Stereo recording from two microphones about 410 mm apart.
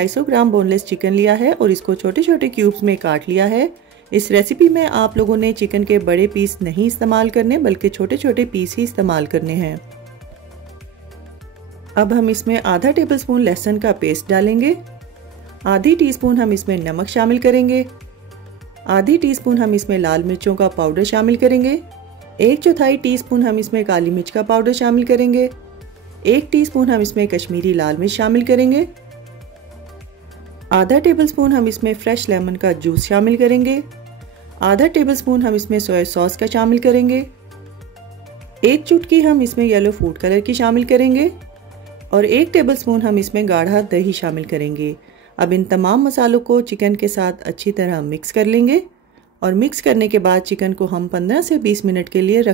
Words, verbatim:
ढाई सौ ग्राम boneless chicken लिया है और इसको छोटे छोटे क्यूब्स में काट लिया है। इस रेसिपी में आप लोगों ने चिकन के बड़े पीस नहीं इस्तेमाल करने बल्कि छोटे छोटे पीस ही इस्तेमाल करने हैं। अब हम इसमें आधा टेबलस्पून लहसुन का पेस्ट डालेंगे। आधी टीस्पून हम इसमें नमक शामिल करेंगे। आधी टीस्पून हम इसमें लाल मिर्चों का पाउडर शामिल करेंगे। एक चौथाई टीस्पून हम इसमें काली मिर्च का पाउडर शामिल करेंगे। एक टीस्पून हम इसमें कश्मीरी लाल मिर्च शामिल करेंगे। आधा टेबलस्पून हम इसमें फ्रेश लेमन का जूस शामिल करेंगे। आधा टेबलस्पून हम इसमें सोया सॉस का शामिल करेंगे। एक चुटकी हम इसमें येलो फूड कलर की शामिल करेंगे और एक टेबलस्पून हम इसमें गाढ़ा दही शामिल करेंगे। अब इन तमाम मसालों को चिकन के साथ अच्छी तरह मिक्स कर लेंगे और मिक्स करने के बाद चिकन को हम पंद्रह से बीस मिनट के लिए रख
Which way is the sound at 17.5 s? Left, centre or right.
Right.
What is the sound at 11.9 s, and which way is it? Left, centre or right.
Speech, right.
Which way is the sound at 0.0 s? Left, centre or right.
Right.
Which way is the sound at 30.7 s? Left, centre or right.
Right.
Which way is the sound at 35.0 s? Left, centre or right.
Right.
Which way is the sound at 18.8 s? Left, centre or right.
Right.